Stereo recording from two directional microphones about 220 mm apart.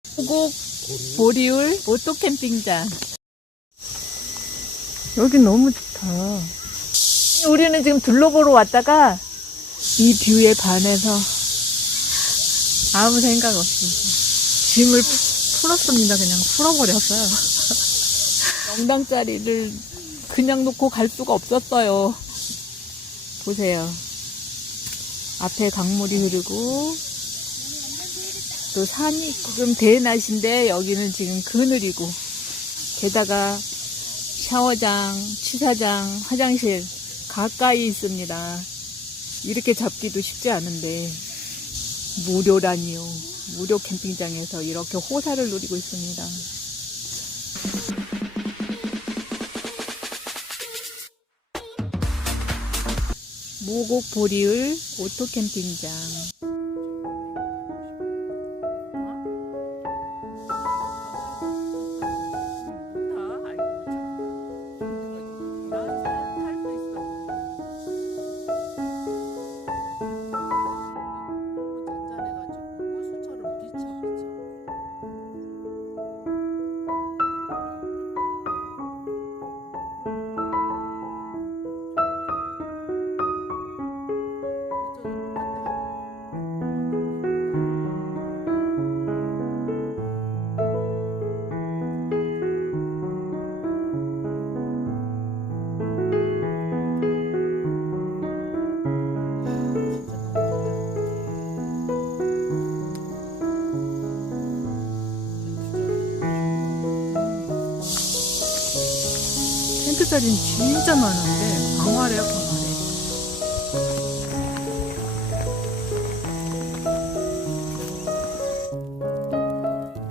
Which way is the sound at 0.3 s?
25° left (ahead or behind).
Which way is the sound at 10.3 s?
15° left (ahead or behind).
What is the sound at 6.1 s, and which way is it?
Speech, 15° left (ahead or behind).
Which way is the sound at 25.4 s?
20° left (ahead or behind).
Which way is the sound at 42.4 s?
10° left (ahead or behind).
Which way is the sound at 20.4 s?
20° left (ahead or behind).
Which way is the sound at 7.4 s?
10° left (ahead or behind).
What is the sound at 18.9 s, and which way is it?
Speech, 20° left (ahead or behind).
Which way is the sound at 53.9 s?
10° left (ahead or behind).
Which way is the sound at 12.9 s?
Centre (ahead or behind).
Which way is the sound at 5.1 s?
5° left (ahead or behind).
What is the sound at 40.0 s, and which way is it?
Speech, 15° left (ahead or behind).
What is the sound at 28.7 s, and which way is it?
Speech, 15° left (ahead or behind).